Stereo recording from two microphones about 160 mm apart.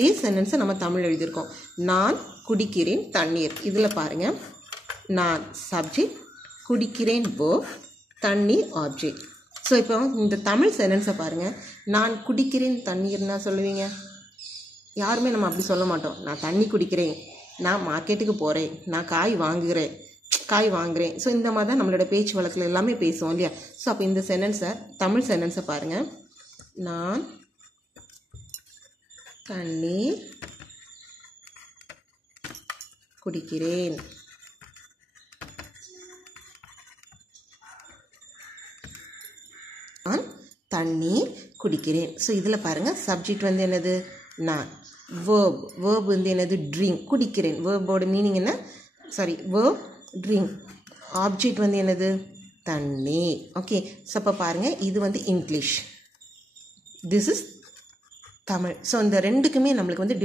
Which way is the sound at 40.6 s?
20° right (ahead or behind).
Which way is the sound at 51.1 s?
15° right (ahead or behind).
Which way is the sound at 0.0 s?
5° right (ahead or behind).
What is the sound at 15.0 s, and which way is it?
Speech, 15° right (ahead or behind).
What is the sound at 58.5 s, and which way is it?
Speech, 10° right (ahead or behind).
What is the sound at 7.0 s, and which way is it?
Speech, centre (ahead or behind).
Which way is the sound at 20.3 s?
15° right (ahead or behind).